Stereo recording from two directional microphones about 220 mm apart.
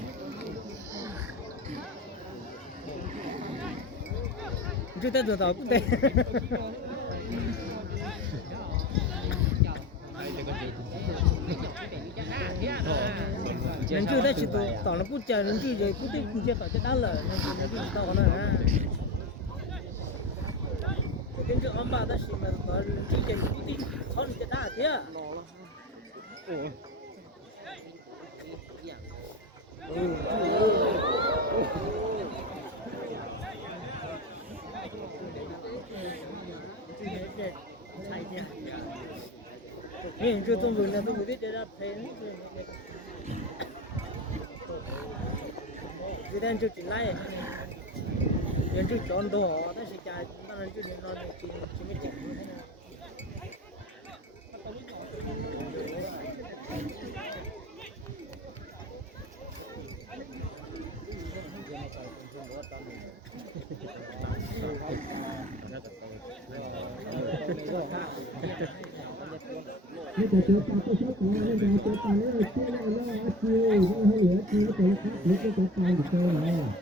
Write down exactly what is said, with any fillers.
就在这道不对。人就在起多，到了不讲人就就不对不接到就打了，那就就到了。就跟着俺爸的是嘛，到人就就不对，操你个大的。哦。嗯，这中国人都不得这样拍，有点就进来，人就讲多，但是家当然就是那那进进个进。那个就把这些东西那个就把那个资料那个资料然后也是等他直接给翻译出来。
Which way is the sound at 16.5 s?
55° left (ahead or behind).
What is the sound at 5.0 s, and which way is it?
Speech, 60° left (ahead or behind).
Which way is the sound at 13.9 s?
50° right (ahead or behind).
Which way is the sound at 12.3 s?
50° right (ahead or behind).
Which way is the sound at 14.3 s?
60° left (ahead or behind).